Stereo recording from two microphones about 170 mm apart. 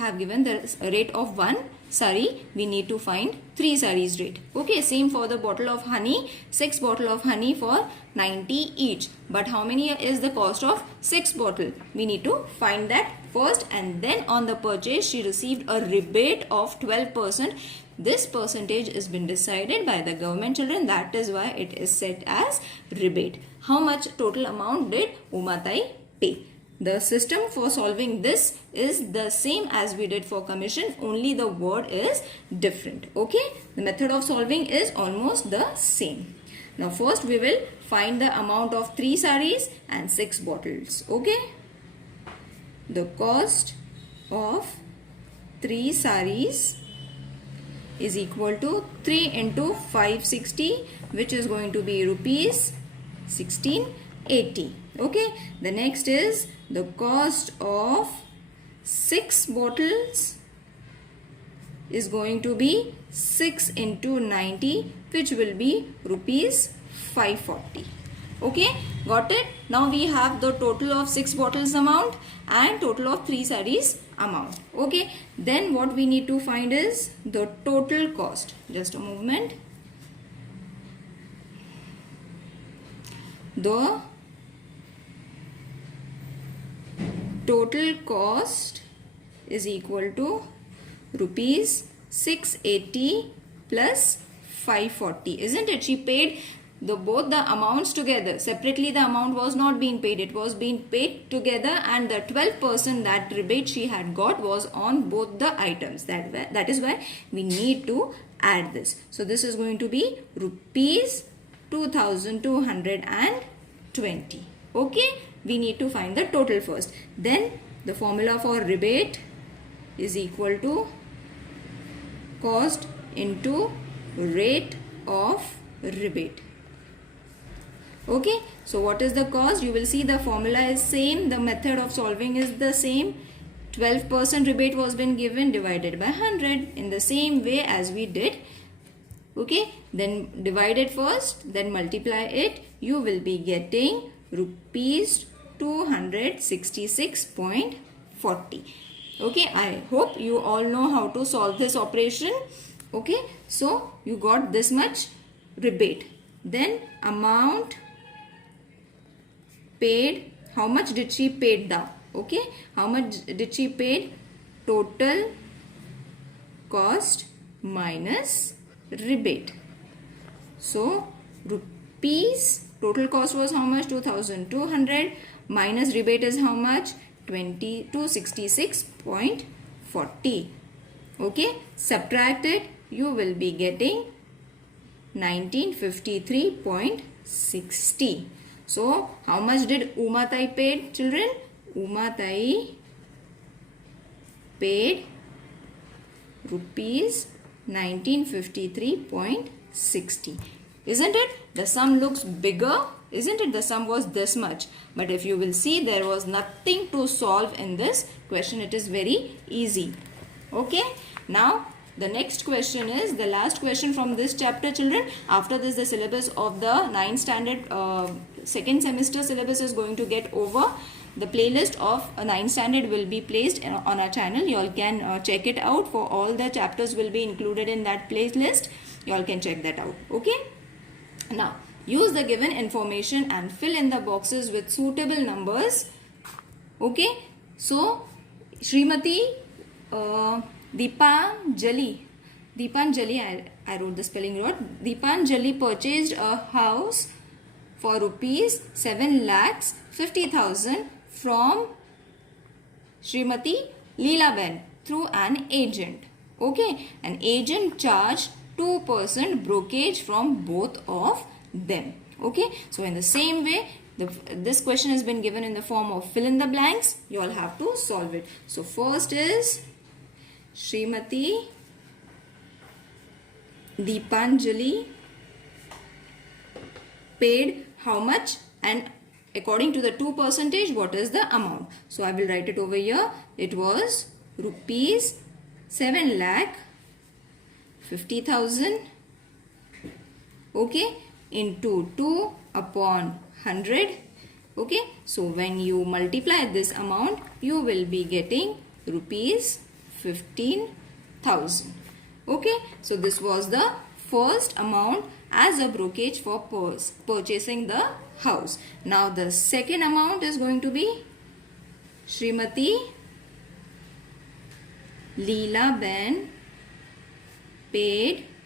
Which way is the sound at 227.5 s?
40° right (ahead or behind).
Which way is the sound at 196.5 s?
55° right (ahead or behind).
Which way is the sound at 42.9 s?
55° right (ahead or behind).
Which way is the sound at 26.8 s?
60° right (ahead or behind).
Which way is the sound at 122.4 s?
55° right (ahead or behind).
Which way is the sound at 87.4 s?
55° right (ahead or behind).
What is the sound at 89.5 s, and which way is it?
A woman's voice, 55° right (ahead or behind).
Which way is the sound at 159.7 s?
60° right (ahead or behind).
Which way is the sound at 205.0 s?
35° right (ahead or behind).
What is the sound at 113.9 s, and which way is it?
A woman's voice, 45° right (ahead or behind).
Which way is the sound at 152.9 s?
50° right (ahead or behind).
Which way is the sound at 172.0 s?
60° right (ahead or behind).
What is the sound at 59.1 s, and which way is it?
A woman's voice, 55° right (ahead or behind).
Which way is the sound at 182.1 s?
60° right (ahead or behind).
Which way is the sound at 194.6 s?
55° right (ahead or behind).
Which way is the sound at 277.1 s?
55° right (ahead or behind).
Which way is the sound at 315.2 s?
50° right (ahead or behind).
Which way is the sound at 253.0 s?
45° right (ahead or behind).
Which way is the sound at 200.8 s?
30° right (ahead or behind).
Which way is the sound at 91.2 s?
50° right (ahead or behind).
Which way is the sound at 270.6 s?
55° right (ahead or behind).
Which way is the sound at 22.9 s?
40° right (ahead or behind).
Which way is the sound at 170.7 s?
55° right (ahead or behind).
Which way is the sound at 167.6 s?
50° right (ahead or behind).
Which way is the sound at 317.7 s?
50° right (ahead or behind).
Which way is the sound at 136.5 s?
45° right (ahead or behind).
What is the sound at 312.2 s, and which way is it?
A woman's voice, 55° right (ahead or behind).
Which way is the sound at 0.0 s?
45° right (ahead or behind).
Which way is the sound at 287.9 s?
50° right (ahead or behind).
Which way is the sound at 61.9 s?
55° right (ahead or behind).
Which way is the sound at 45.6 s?
55° right (ahead or behind).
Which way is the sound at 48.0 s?
50° right (ahead or behind).